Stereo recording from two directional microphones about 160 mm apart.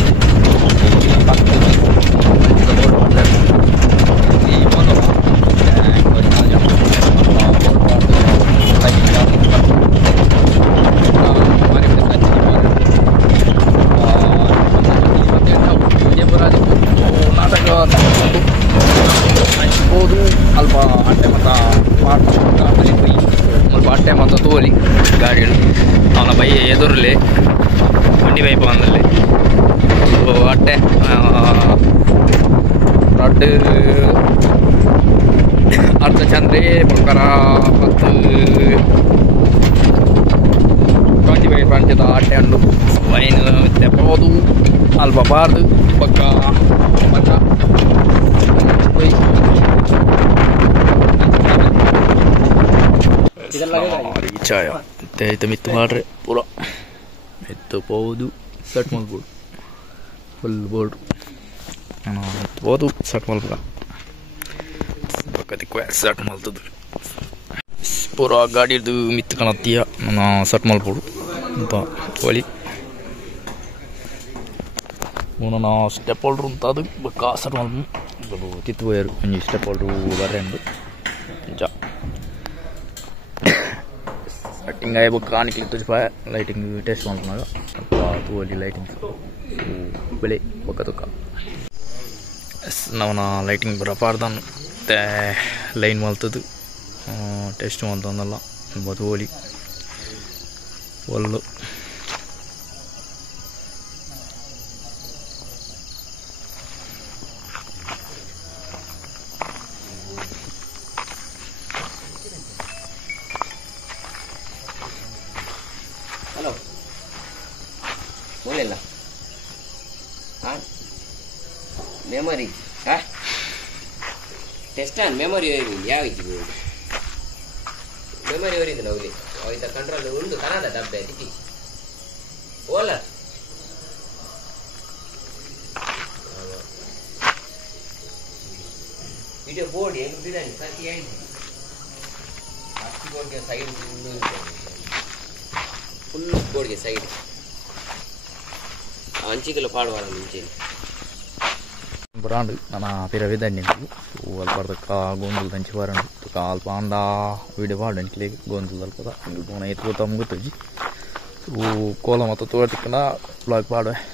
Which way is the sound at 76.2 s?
Centre (ahead or behind).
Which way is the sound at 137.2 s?
5° left (ahead or behind).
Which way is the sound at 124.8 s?
50° right (ahead or behind).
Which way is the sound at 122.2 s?
65° right (ahead or behind).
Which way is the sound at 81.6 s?
Centre (ahead or behind).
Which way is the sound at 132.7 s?
60° right (ahead or behind).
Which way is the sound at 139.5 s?
65° right (ahead or behind).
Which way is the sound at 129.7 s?
70° right (ahead or behind).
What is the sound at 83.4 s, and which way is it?
Throat clearing, 10° right (ahead or behind).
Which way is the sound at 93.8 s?
Centre (ahead or behind).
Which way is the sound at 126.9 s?
15° left (ahead or behind).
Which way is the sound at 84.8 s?
20° right (ahead or behind).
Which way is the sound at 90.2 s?
15° right (ahead or behind).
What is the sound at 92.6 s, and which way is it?
Speech, 5° right (ahead or behind).